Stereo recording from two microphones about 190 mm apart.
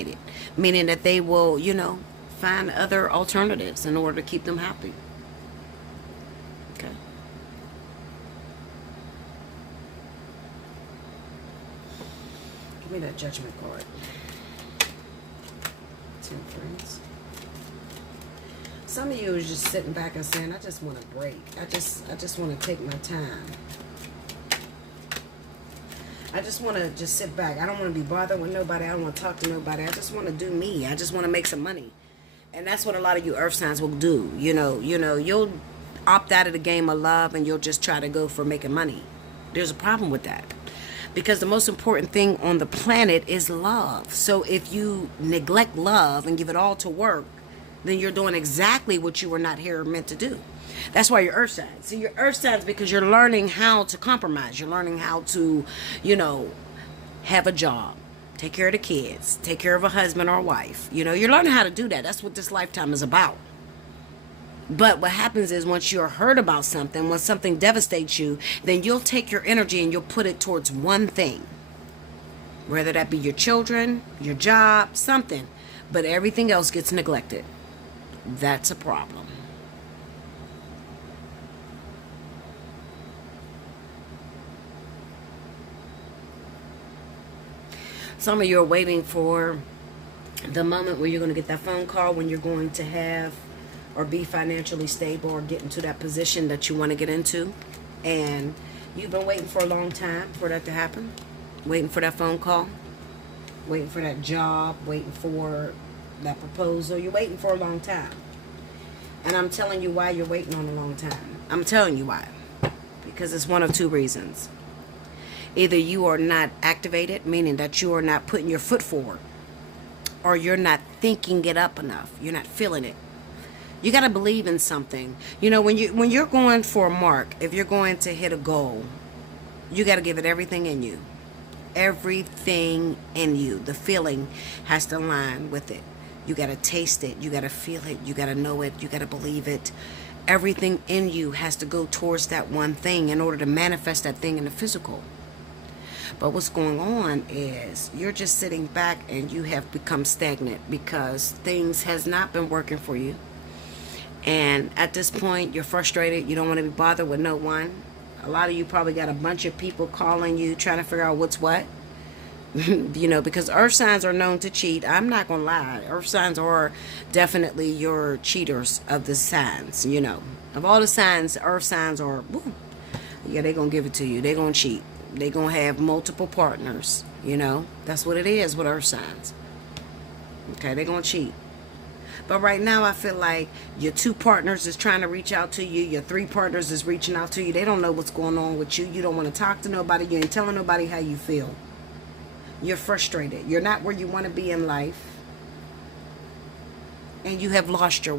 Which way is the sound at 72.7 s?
65° right (ahead or behind).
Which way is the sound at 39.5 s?
80° right.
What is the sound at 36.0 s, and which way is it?
Speech, 65° right (ahead or behind).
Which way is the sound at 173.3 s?
75° right (ahead or behind).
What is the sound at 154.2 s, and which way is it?
Speech, 65° right (ahead or behind).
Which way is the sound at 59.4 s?
60° right (ahead or behind).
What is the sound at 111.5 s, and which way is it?
A woman's voice, 80° right.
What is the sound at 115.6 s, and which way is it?
Speech, 75° right (ahead or behind).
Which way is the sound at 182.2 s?
70° right (ahead or behind).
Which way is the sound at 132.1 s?
70° right (ahead or behind).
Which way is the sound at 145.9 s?
60° right (ahead or behind).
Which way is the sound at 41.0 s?
75° right (ahead or behind).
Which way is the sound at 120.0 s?
60° right (ahead or behind).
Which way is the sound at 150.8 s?
80° right.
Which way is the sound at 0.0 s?
70° right (ahead or behind).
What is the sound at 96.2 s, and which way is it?
Speech, 85° right.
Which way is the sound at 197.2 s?
70° right (ahead or behind).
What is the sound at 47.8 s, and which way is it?
Speech, 85° right.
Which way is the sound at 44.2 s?
80° right.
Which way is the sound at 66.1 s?
55° right (ahead or behind).